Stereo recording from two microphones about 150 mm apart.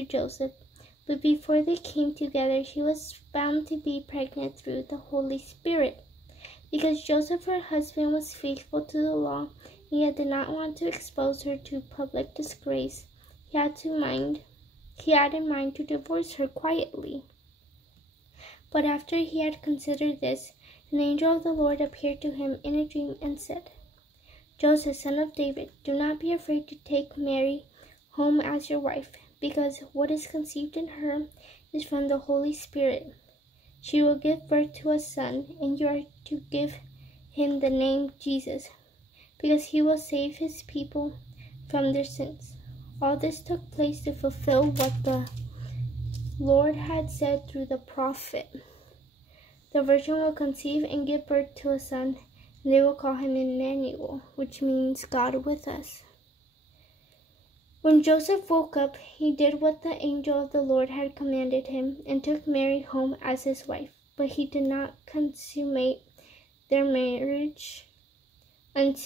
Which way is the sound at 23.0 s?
45° left (ahead or behind).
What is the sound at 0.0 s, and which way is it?
Speech, 40° left (ahead or behind).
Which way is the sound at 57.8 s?
45° left (ahead or behind).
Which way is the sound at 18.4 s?
45° left (ahead or behind).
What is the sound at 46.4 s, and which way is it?
A woman's voice, 40° left (ahead or behind).